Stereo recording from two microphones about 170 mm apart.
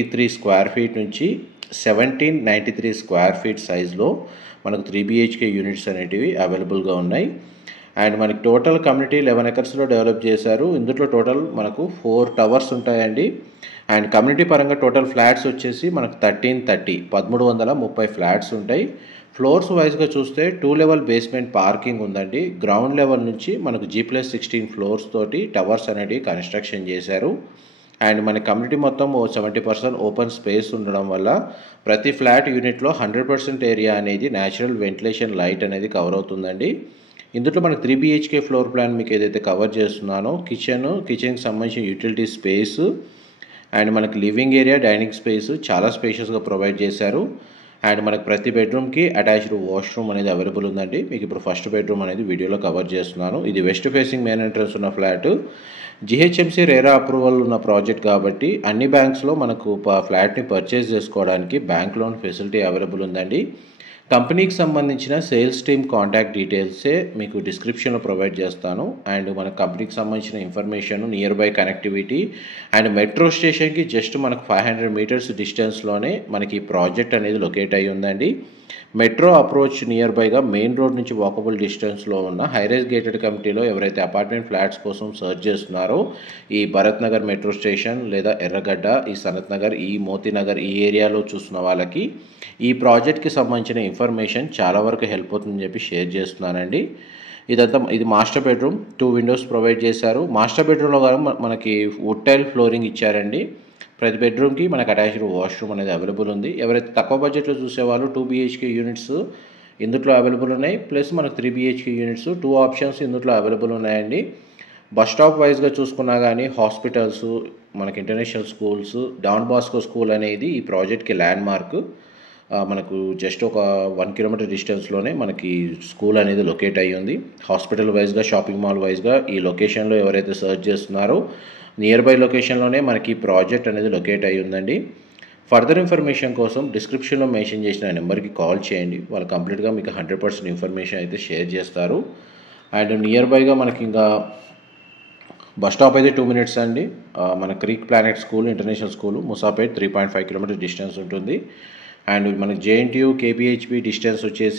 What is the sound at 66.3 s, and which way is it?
Speech, 35° right (ahead or behind).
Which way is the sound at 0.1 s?
40° right (ahead or behind).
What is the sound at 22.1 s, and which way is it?
Speech, 35° right (ahead or behind).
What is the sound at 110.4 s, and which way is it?
A man's voice, 45° right (ahead or behind).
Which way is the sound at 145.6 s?
30° right (ahead or behind).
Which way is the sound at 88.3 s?
40° right (ahead or behind).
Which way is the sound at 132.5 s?
45° right (ahead or behind).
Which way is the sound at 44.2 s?
40° right (ahead or behind).